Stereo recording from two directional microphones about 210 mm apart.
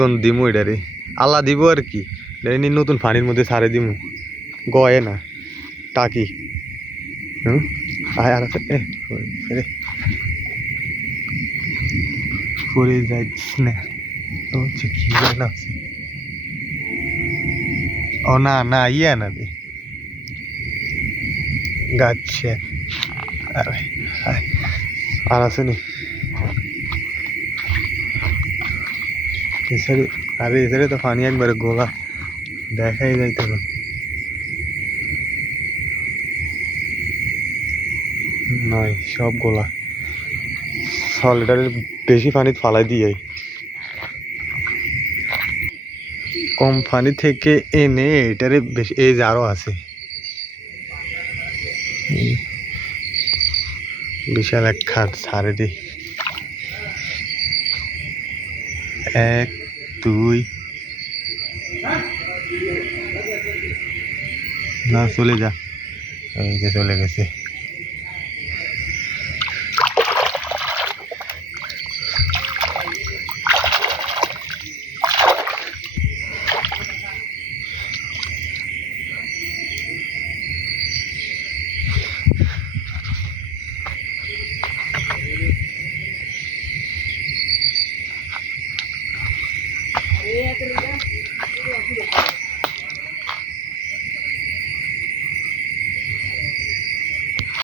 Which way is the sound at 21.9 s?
5° left (ahead or behind).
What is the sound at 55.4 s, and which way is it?
Speech, 5° right (ahead or behind).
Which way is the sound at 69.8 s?
10° left (ahead or behind).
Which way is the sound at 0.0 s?
5° left (ahead or behind).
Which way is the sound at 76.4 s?
15° left (ahead or behind).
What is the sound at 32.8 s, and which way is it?
Speech, 5° left (ahead or behind).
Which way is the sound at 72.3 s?
20° right (ahead or behind).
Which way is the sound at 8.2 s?
5° left (ahead or behind).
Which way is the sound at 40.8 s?
5° left (ahead or behind).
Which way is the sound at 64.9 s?
10° right (ahead or behind).